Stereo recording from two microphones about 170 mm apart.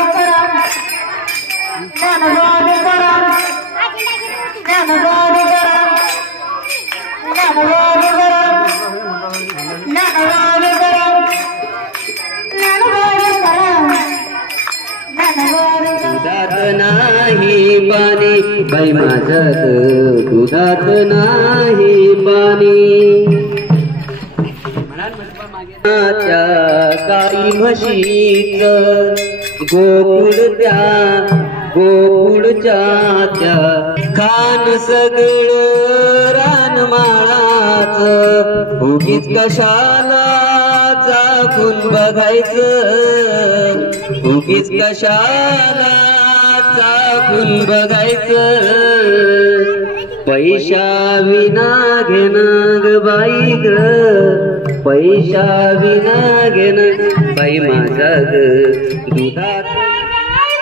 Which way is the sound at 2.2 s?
40° left (ahead or behind).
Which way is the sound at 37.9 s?
20° left (ahead or behind).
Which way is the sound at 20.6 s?
35° right (ahead or behind).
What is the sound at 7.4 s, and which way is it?
Music, 40° left (ahead or behind).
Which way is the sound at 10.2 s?
40° left (ahead or behind).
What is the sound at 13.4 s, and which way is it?
Music, 45° left (ahead or behind).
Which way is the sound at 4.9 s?
40° left (ahead or behind).